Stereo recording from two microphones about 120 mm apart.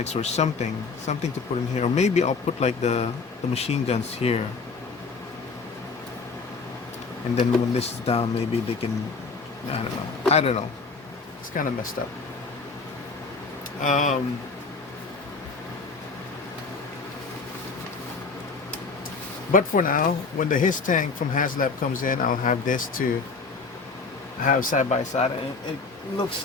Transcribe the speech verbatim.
or something something to put in here, or maybe I'll put like the the machine guns here, and then when this is down, maybe they can, I don't know I don't know it's kind of messed up. um but for now, when the his tank from HasLab comes in, I'll have this to have side by side, and it looks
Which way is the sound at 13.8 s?
90° left.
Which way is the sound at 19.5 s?
90° left.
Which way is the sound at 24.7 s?
90° left.